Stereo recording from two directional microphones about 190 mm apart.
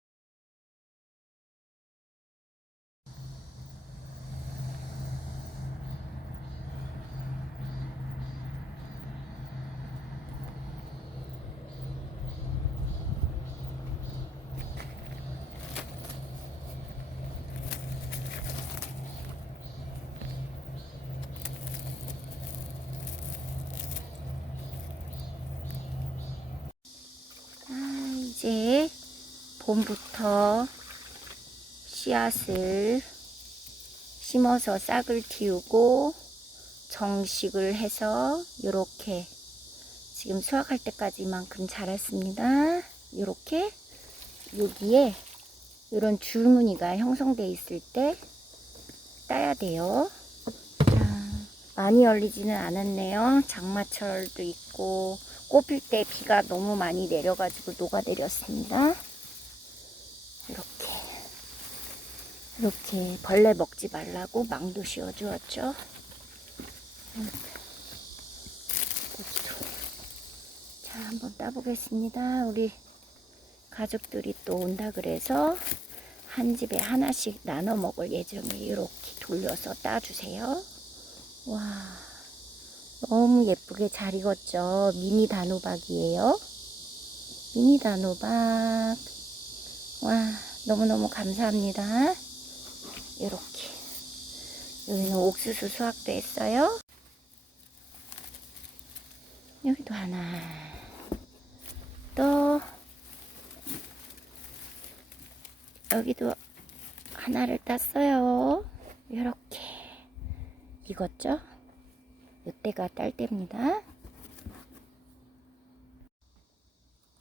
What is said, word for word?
이제 봄부터 씨앗을 심어서 싹을 틔우고 정식을 해서 이렇게 지금 수확할 때까지만큼 자랐습니다. 이렇게 여기에 이런 줄무늬가 형성되어 있을 때 따야 돼요. 자, 많이 열리지는 않았네요. 장마철도 있고 꽃필 때 비가 너무 많이 내려가지고 녹아내렸습니다. 이렇게 이렇게 벌레 먹지 말라고 망도 씌워주었죠. 자, 한번 따보겠습니다. 우리 가족들이 또 온다 그래서 한 집에 하나씩 나눠 먹을 예정에 이렇게 돌려서 따주세요. 와, 너무 예쁘게 잘 익었죠. 미니 단호박이에요. 미니 단호박. 와, 너무너무 감사합니다. 이렇게 여기는 옥수수 수확도 했어요. 여기도 하나, 또 여기도 하나를 땄어요. 이렇게 익었죠? 이때가 딸 때입니다.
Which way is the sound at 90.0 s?
10° right (ahead or behind).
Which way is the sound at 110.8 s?
10° right (ahead or behind).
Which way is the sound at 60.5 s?
15° left (ahead or behind).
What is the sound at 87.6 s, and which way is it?
Speech, 15° right (ahead or behind).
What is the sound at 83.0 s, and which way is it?
Speech, 10° right (ahead or behind).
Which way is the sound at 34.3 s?
Centre (ahead or behind).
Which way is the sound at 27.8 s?
5° right (ahead or behind).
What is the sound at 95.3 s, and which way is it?
Speech, centre (ahead or behind).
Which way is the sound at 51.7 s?
15° left (ahead or behind).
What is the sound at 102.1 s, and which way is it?
Speech, 5° left (ahead or behind).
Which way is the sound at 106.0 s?
Centre (ahead or behind).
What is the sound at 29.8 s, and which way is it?
Speech, 10° right (ahead or behind).